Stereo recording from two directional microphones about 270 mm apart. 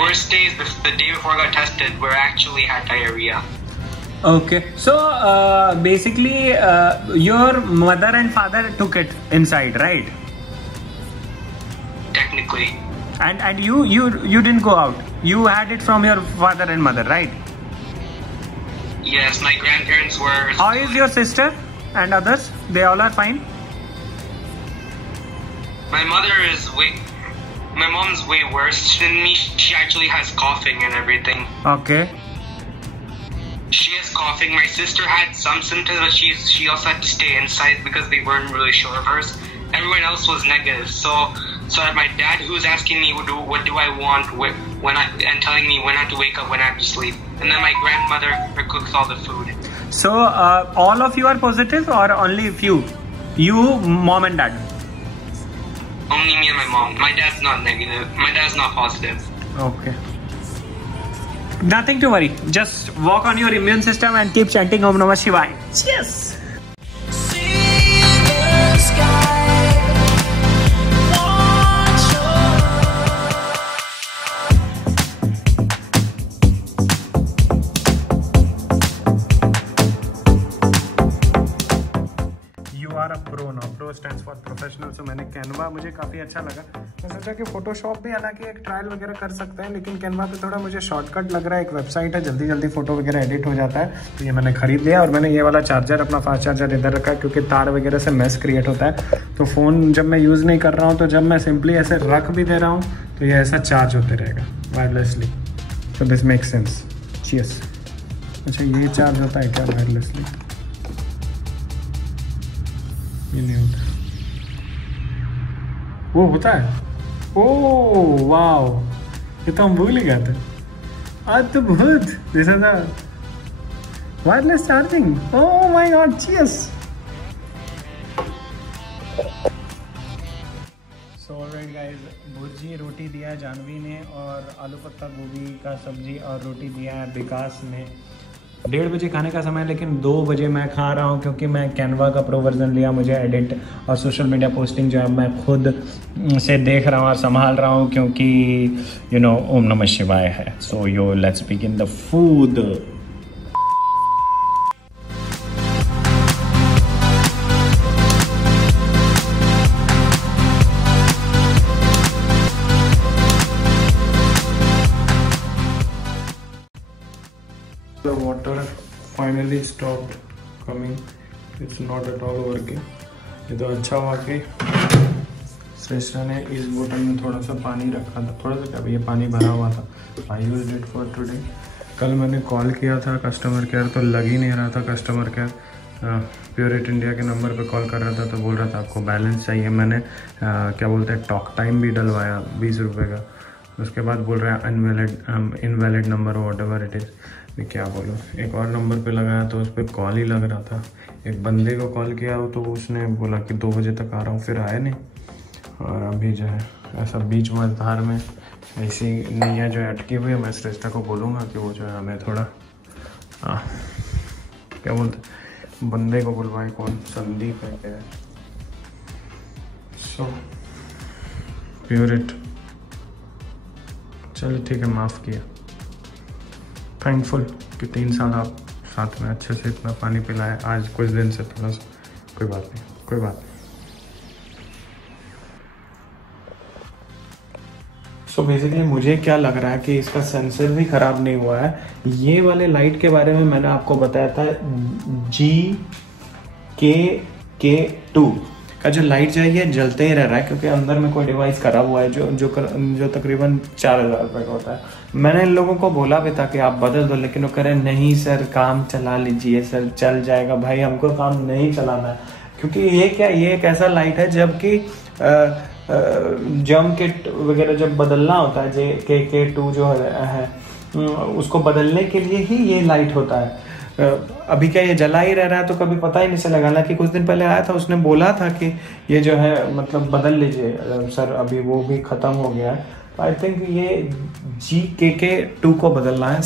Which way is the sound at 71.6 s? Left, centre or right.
Centre.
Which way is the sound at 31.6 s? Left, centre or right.
Centre.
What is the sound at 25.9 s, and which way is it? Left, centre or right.
A man's voice, centre.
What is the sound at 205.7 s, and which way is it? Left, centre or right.
Speech, centre.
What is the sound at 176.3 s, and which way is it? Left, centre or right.
A man's voice, centre.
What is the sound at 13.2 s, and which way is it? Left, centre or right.
Speech, centre.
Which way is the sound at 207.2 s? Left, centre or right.
Centre.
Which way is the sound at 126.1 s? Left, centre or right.
Left.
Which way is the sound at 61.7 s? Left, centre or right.
Centre.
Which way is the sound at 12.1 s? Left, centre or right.
Centre.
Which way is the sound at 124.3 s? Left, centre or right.
Left.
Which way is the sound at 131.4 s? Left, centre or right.
Centre.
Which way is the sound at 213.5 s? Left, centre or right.
Centre.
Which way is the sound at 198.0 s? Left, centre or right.
Centre.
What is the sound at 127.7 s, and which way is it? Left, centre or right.
Music, centre.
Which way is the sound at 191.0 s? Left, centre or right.
Centre.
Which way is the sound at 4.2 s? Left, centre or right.
Centre.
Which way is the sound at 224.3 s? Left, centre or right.
Centre.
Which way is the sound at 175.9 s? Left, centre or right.
Centre.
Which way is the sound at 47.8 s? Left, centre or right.
Centre.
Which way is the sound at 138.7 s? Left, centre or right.
Centre.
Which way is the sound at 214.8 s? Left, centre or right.
Centre.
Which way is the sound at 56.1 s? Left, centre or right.
Centre.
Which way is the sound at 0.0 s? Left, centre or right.
Centre.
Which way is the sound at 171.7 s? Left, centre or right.
Centre.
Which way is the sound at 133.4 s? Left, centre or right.
Centre.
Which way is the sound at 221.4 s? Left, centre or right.
Centre.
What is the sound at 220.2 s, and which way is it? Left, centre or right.
Speech, centre.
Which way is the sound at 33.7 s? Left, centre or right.
Centre.